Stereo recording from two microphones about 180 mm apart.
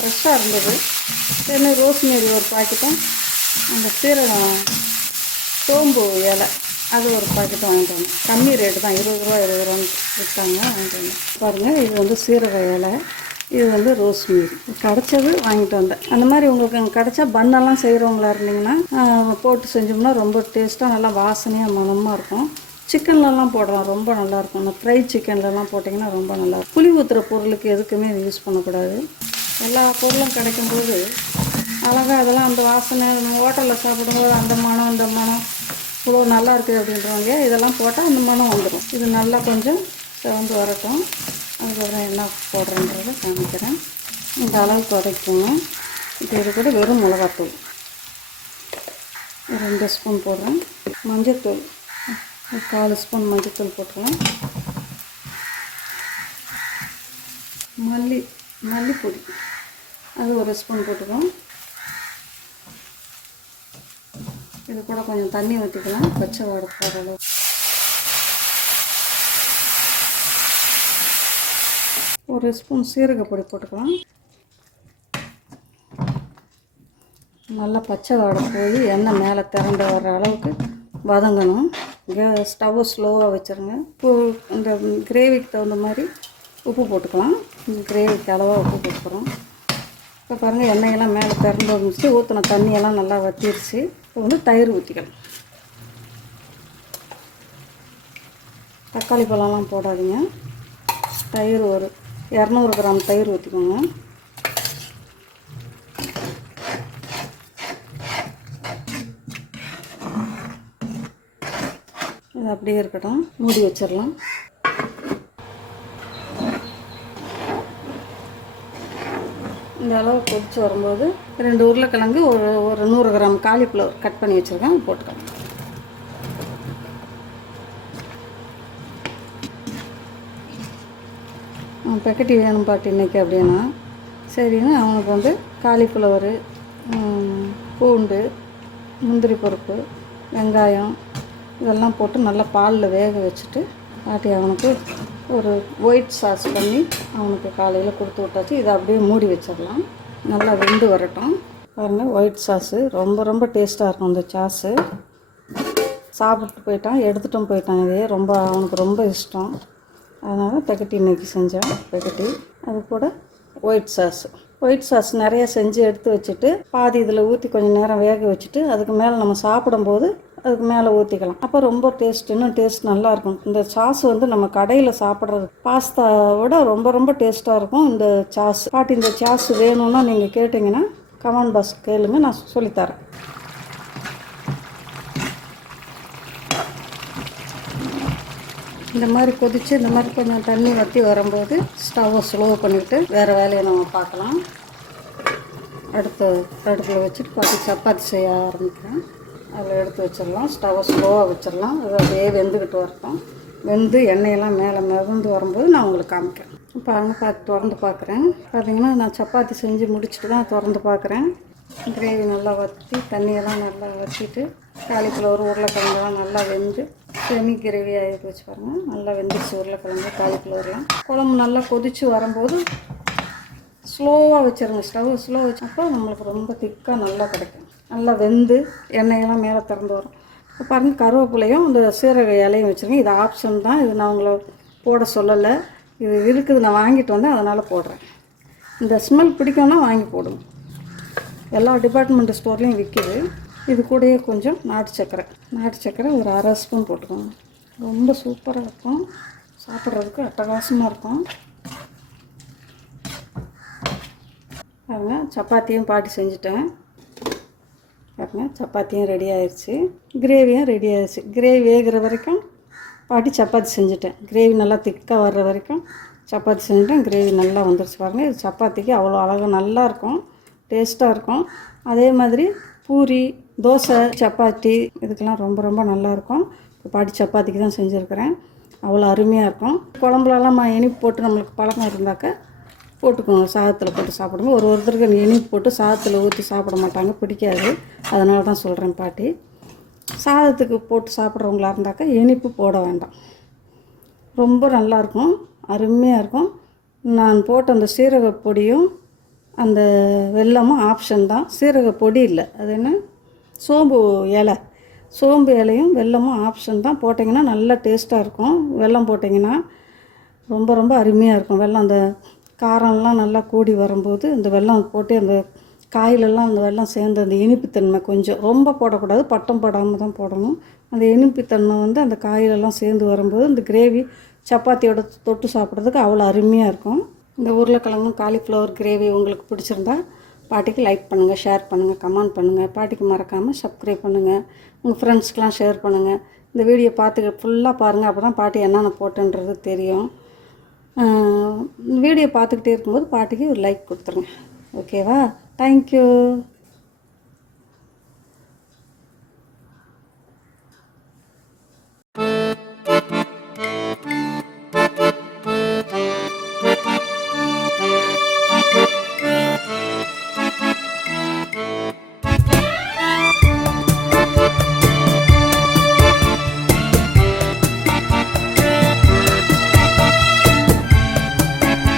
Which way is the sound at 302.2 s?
50° left (ahead or behind).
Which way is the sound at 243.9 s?
60° left (ahead or behind).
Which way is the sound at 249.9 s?
65° left (ahead or behind).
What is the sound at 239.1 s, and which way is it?
Speech, 55° left (ahead or behind).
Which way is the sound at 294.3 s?
45° left (ahead or behind).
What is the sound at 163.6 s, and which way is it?
Speech, 20° left (ahead or behind).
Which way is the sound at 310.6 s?
45° left (ahead or behind).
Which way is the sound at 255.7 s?
60° left (ahead or behind).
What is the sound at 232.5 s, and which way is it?
Speech, 60° left (ahead or behind).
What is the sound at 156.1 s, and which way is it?
Speech, 25° left (ahead or behind).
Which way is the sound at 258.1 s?
35° left (ahead or behind).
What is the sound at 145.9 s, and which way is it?
A woman's voice, 50° left (ahead or behind).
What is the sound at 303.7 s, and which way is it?
A woman's voice, 40° left (ahead or behind).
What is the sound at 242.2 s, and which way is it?
Speech, 60° left (ahead or behind).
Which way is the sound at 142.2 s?
50° left (ahead or behind).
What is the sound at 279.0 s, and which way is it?
A woman's voice, 45° left (ahead or behind).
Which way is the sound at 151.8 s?
25° left (ahead or behind).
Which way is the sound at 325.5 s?
40° left (ahead or behind).